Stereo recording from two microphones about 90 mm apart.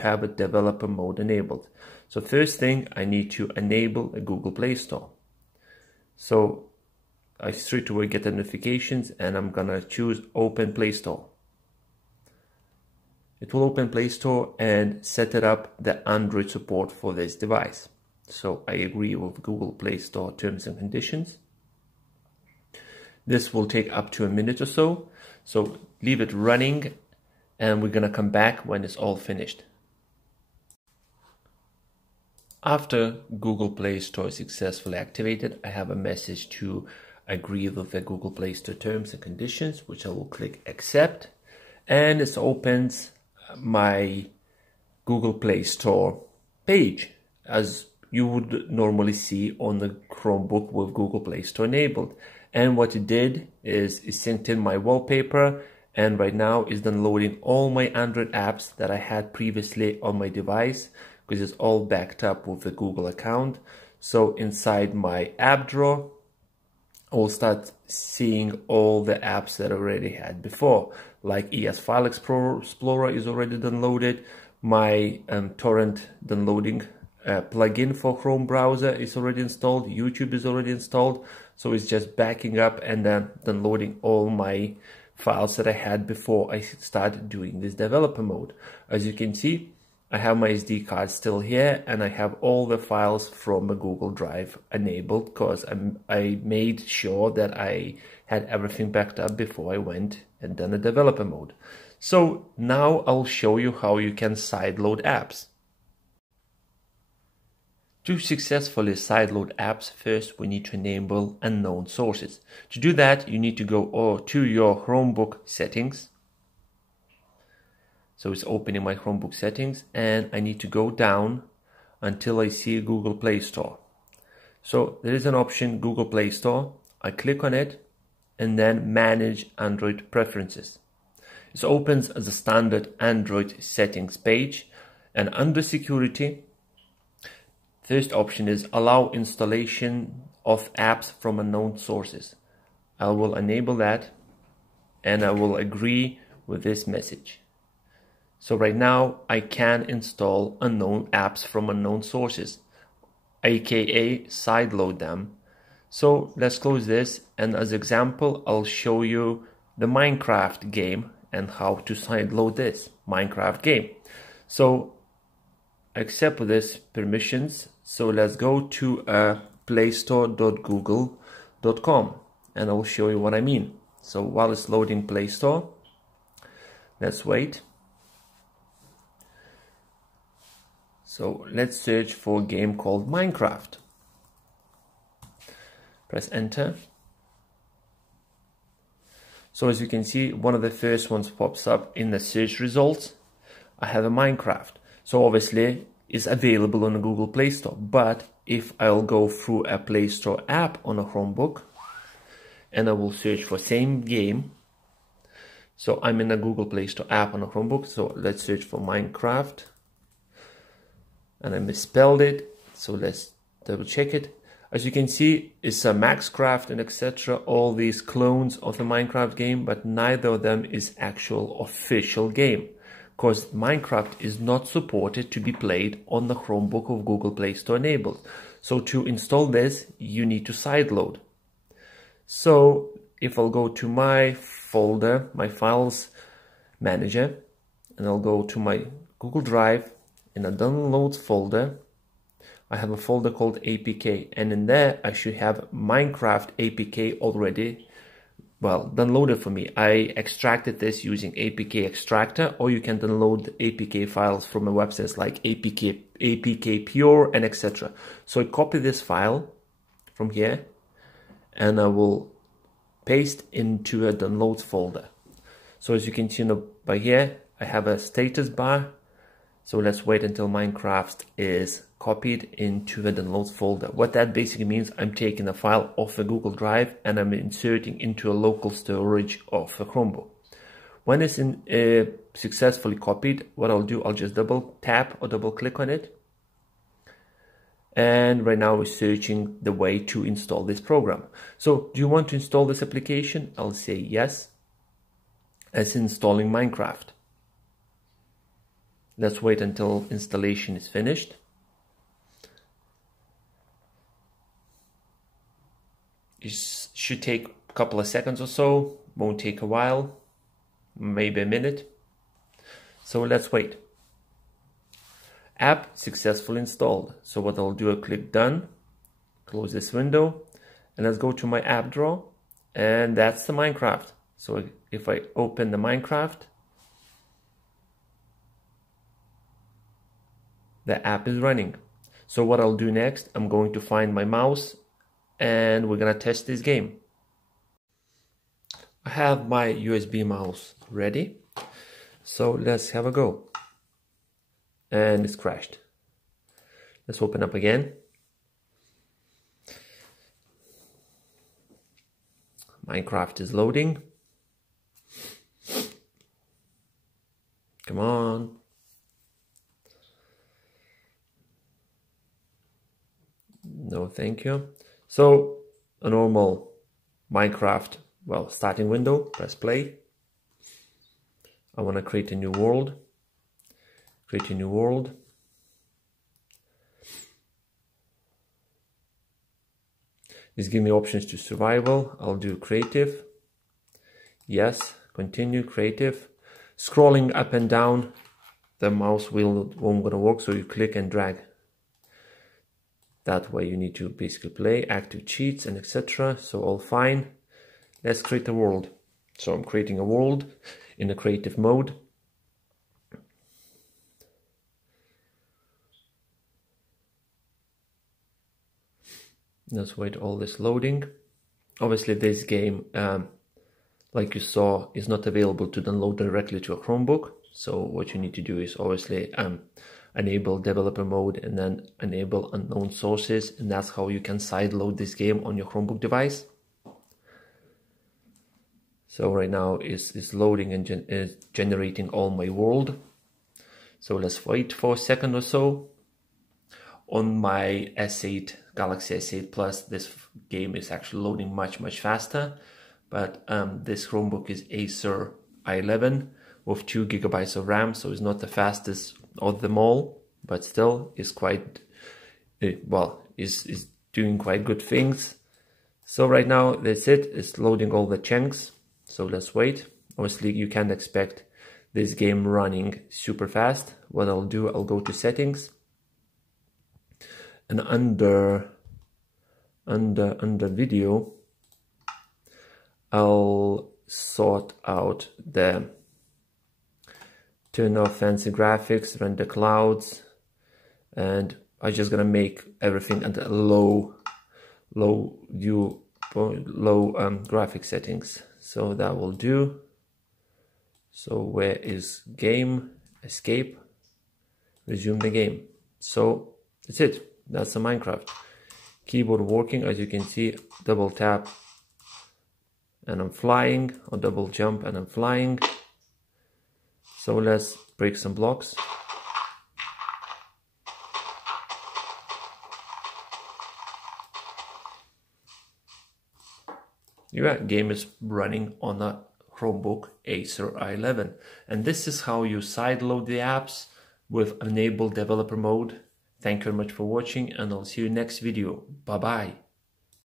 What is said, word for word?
Tablet Developer Mode enabled. So first thing, I need to enable a Google Play Store. So I straight away get the notifications and I'm gonna choose Open Play Store. It will open Play Store and set it up the Android support for this device. So I agree with Google Play Store terms and conditions. This will take up to a minute or so. So leave it running and we're gonna come back when it's all finished. After Google Play Store is successfully activated, I have a message to agree with the Google Play Store terms and conditions, which I will click accept, and this opens my Google Play Store page as you would normally see on the Chromebook with Google Play Store enabled. And what it did is it synced in my wallpaper, and right now is downloading all my Android apps that I had previously on my device, because it's all backed up with the Google account. So inside my app drawer, I will start seeing all the apps that I already had before, like E S File Explorer is already downloaded, my um, torrent downloading uh, plugin for Chrome browser is already installed, YouTube is already installed, so it's just backing up and then downloading all my files that I had before I started doing this developer mode. As you can see, I have my S D card still here, and I have all the files from a Google Drive enabled because I made sure that I had everything backed up before I went and done a developer mode. So now I'll show you how you can sideload apps. To successfully sideload apps, first we need to enable unknown sources. To do that, you need to go to your Chromebook settings. So it's opening my Chromebook settings, and I need to go down until I see Google Play Store. So there is an option, Google Play Store. I click on it and then manage Android preferences. It opens as a standard Android settings page, and under security, first option is allow installation of apps from unknown sources. I will enable that and I will agree with this message. So right now I can install unknown apps from unknown sources, aka sideload them. So let's close this, and as example I'll show you the Minecraft game and how to sideload this Minecraft game. So accept this permissions. So let's go to uh, playstore dot google dot com and I'll show you what I mean. So while it's loading Play Store, let's wait. So let's search for a game called Minecraft. Press enter. So as you can see, one of the first ones pops up in the search results. I have a Minecraft. So obviously it's available on the Google Play Store. But if I'll go through a Play Store app on a Chromebook and I will search for same game. So I'm in a Google Play Store app on a Chromebook. So let's search for Minecraft. And I misspelled it, so let's double check it. As you can see, it's a Maxcraft and et cetera, all these clones of the Minecraft game, but neither of them is actual official game, because Minecraft is not supported to be played on the Chromebook of Google Play Store enabled. So to install this, you need to sideload. So if I'll go to my folder, my files manager, and I'll go to my Google Drive, in a downloads folder, I have a folder called A P K, and in there I should have Minecraft A P K already, well, downloaded for me. I extracted this using A P K extractor, or you can download A P K files from a website like A P K, A P K Pure and et cetera. So I copy this file from here and I will paste into a downloads folder. So as you can see by here, I have a status bar So let's wait until Minecraft is copied into the downloads folder. What that basically means, I'm taking a file off a Google Drive and I'm inserting into a local storage of a Chromebook. When it's in, uh, successfully copied, what I'll do, I'll just double tap or double click on it. And right now we're searching the way to install this program. So do you want to install this application? I'll say yes. As installing Minecraft. Let's wait until installation is finished. It should take a couple of seconds or so, won't take a while, maybe a minute. So let's wait. App successfully installed. So what I'll do, I'll click done, close this window, and let's go to my app drawer, and that's the Minecraft. So if I open the Minecraft, the app is running. So what I'll do next, I'm going to find my mouse and we're gonna test this game. I have my U S B mouse ready. So let's have a go. And it's crashed. Let's open up again. Minecraft is loading. Come on. No, thank you. So a normal Minecraft, well, starting window, press play. I want to create a new world. Create a new world. This gives me options to survival. I'll do creative. Yes, continue, creative. Scrolling up and down, the mouse wheel won't gonna work, so you click and drag. That way you need to basically play, active cheats and et cetera. So all fine. Let's create a world. So I'm creating a world in a creative mode. Let's wait all this loading. Obviously this game, um, like you saw, is not available to download directly to a Chromebook. So what you need to do is obviously um, enable developer mode and then enable unknown sources, and that's how you can sideload this game on your Chromebook device. So right now it's, it's loading and gen is generating all my world. So let's wait for a second or so. On my S eight, Galaxy S eight Plus, this game is actually loading much, much faster. But um, this Chromebook is Acer i eleven with two gigabytes of RAM, so it's not the fastest of them all, but still is quite, well, is, is doing quite good things. So right now, that's it, it's loading all the chunks. So let's wait. Obviously, you can't expect this game running super fast. What I'll do, I'll go to settings. And under, under, under video, I'll sort out the turn off fancy graphics, render clouds, and I'm just gonna make everything at a low, low view, low um, graphic settings. So that will do. So where is game? Escape, resume the game. So that's it. That's the Minecraft. Keyboard working, as you can see. Double tap and I'm flying, or double jump and I'm flying. So let's break some blocks. Yeah, game is running on a Chromebook Acer i eleven. And this is how you sideload the apps with enable developer mode. Thank you very much for watching, and I'll see you next video. Bye bye.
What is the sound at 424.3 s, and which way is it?
Speech, 5° left (ahead or behind).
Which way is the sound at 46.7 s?
30° left (ahead or behind).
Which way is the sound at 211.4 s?
35° left (ahead or behind).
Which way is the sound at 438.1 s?
5° left (ahead or behind).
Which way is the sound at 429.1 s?
20° left (ahead or behind).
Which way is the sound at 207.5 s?
25° left (ahead or behind).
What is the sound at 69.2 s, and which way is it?
Speech, 25° left (ahead or behind).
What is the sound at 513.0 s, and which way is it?
Clip-clop, 20° right (ahead or behind).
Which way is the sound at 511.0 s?
25° right (ahead or behind).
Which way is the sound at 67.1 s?
30° left (ahead or behind).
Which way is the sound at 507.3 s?
25° left (ahead or behind).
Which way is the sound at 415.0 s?
15° left (ahead or behind).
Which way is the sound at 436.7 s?
5° left (ahead or behind).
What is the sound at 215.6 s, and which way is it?
Speech, 35° left (ahead or behind).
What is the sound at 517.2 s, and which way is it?
Speech, 20° left (ahead or behind).